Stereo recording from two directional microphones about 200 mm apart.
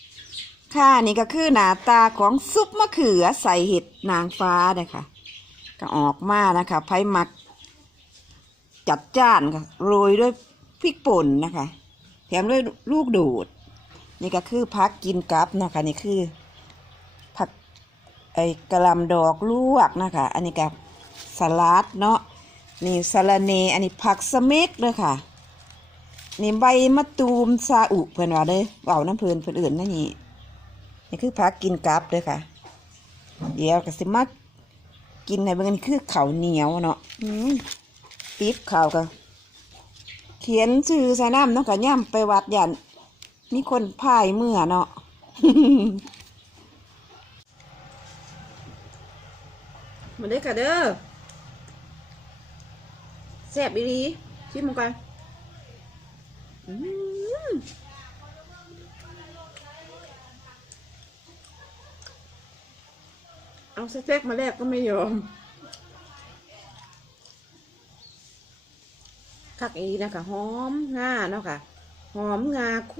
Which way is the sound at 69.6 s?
10° right (ahead or behind).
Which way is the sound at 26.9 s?
15° left (ahead or behind).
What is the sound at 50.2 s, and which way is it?
Speech, 10° right (ahead or behind).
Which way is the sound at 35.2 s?
Centre (ahead or behind).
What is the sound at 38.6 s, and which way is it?
Speech, 25° left (ahead or behind).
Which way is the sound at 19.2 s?
15° left (ahead or behind).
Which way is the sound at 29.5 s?
15° left (ahead or behind).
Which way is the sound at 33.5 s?
5° left (ahead or behind).